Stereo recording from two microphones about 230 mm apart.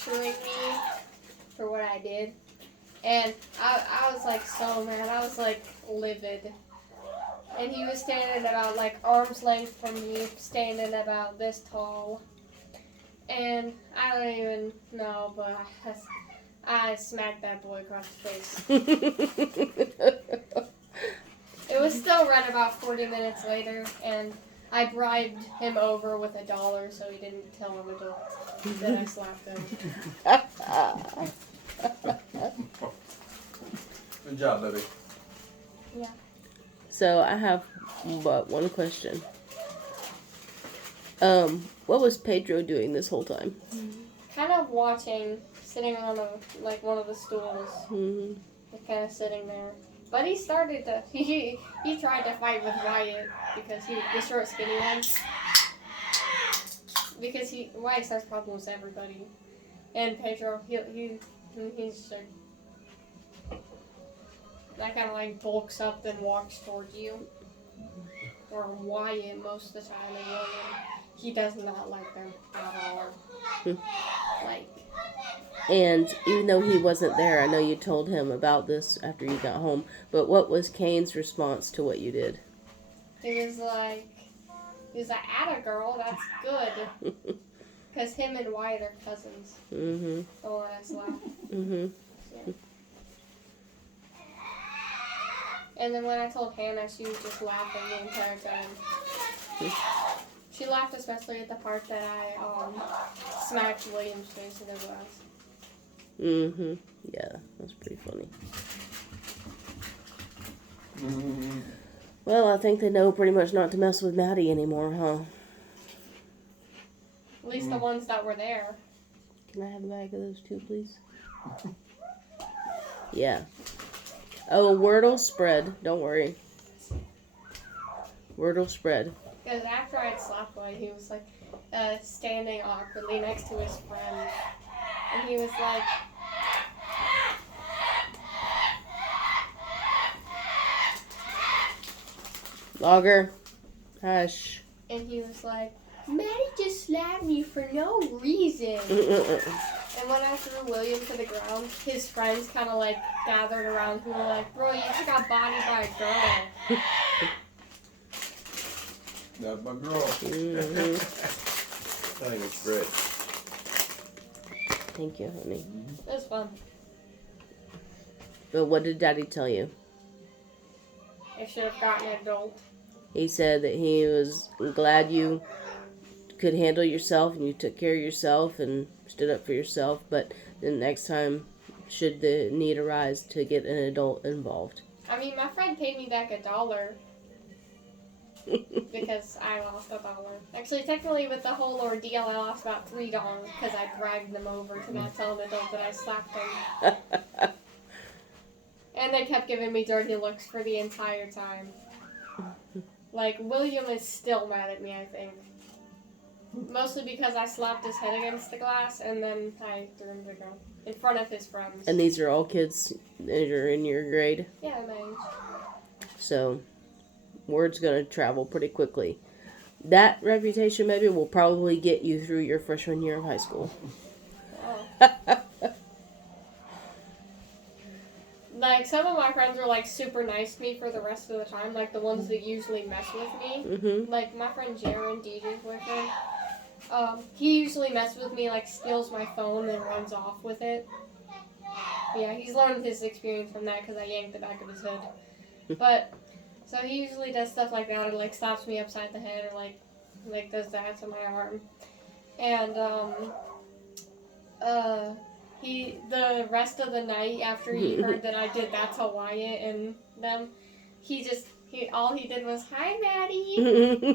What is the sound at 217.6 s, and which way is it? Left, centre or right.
Speech, centre.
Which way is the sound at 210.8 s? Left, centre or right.
Left.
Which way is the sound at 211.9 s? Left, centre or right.
Centre.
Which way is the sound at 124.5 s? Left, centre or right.
Centre.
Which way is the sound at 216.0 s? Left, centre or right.
Centre.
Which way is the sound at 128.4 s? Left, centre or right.
Centre.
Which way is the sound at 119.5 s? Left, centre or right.
Centre.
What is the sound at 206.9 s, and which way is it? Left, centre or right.
A woman's voice, centre.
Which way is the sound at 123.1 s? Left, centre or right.
Centre.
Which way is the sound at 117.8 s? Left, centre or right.
Centre.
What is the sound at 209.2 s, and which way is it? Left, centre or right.
A woman's voice, left.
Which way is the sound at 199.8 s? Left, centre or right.
Left.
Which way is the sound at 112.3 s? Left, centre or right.
Centre.